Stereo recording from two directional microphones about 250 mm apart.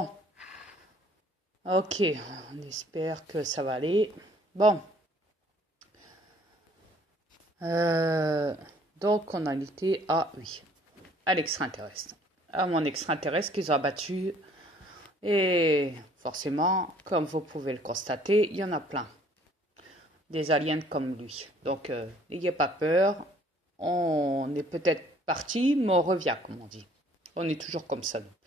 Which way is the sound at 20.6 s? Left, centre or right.
Right.